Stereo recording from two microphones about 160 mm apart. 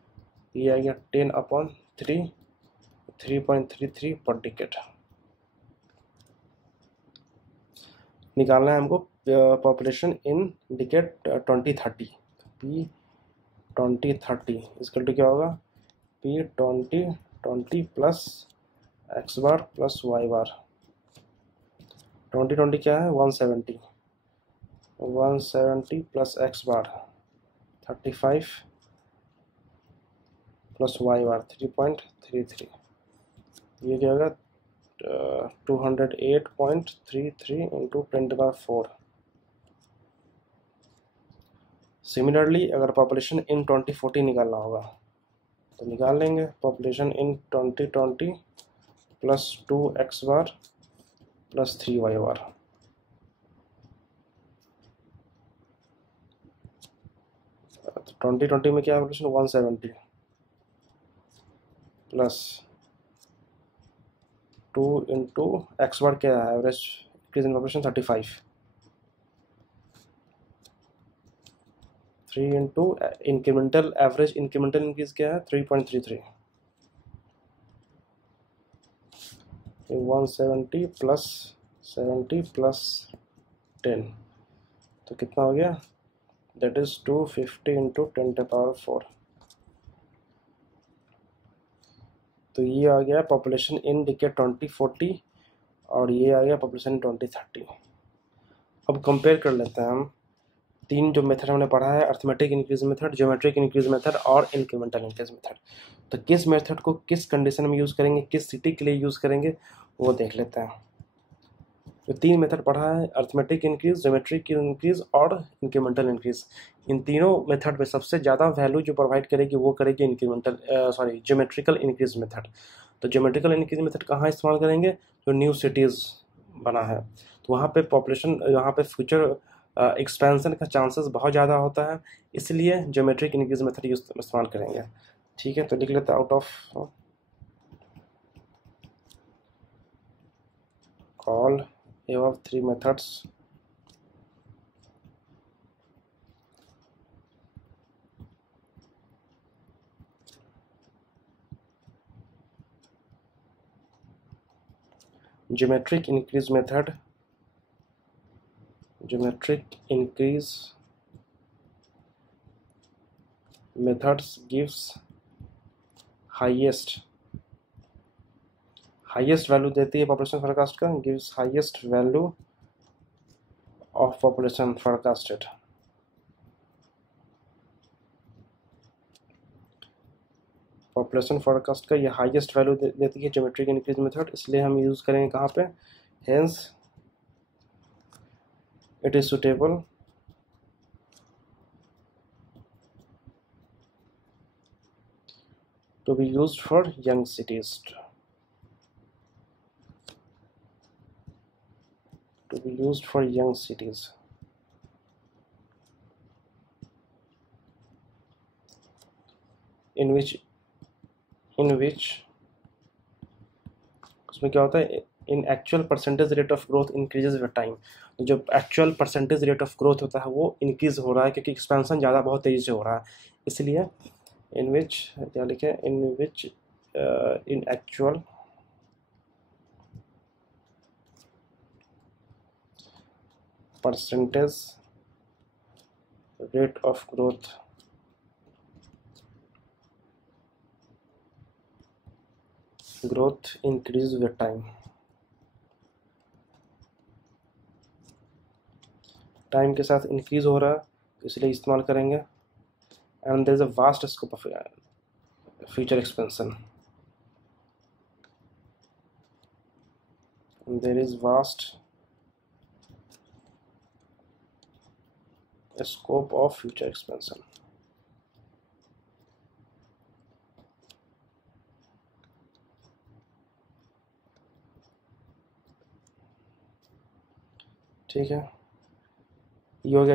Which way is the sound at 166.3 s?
30° right (ahead or behind).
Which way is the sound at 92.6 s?
30° right (ahead or behind).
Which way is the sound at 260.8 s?
35° right (ahead or behind).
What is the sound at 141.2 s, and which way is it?
Speech, 25° right (ahead or behind).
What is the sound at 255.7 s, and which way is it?
Speech, 30° right (ahead or behind).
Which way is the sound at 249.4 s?
30° right (ahead or behind).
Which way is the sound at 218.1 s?
15° right (ahead or behind).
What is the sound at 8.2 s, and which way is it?
Speech, 35° right (ahead or behind).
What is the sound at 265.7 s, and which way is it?
Speech, 30° right (ahead or behind).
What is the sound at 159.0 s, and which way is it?
Speech, 30° right (ahead or behind).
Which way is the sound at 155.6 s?
25° right (ahead or behind).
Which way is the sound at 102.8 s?
15° right (ahead or behind).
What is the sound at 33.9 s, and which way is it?
Speech, 30° right (ahead or behind).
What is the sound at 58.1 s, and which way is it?
Speech, 30° right (ahead or behind).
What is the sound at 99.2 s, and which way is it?
Speech, 25° right (ahead or behind).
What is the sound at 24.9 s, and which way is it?
Speech, 35° right (ahead or behind).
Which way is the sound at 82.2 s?
35° right (ahead or behind).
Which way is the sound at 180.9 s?
30° right (ahead or behind).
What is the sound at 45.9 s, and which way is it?
Speech, 30° right (ahead or behind).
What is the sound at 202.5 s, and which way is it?
Speech, 30° right (ahead or behind).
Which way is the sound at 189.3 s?
30° right (ahead or behind).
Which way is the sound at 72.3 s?
30° right (ahead or behind).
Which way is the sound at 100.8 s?
35° right (ahead or behind).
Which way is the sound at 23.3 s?
35° right (ahead or behind).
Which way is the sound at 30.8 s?
30° right (ahead or behind).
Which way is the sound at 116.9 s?
15° right (ahead or behind).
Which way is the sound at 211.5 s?
30° right (ahead or behind).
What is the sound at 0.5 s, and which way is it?
Speech, 30° right (ahead or behind).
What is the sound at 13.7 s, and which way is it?
Speech, 35° right (ahead or behind).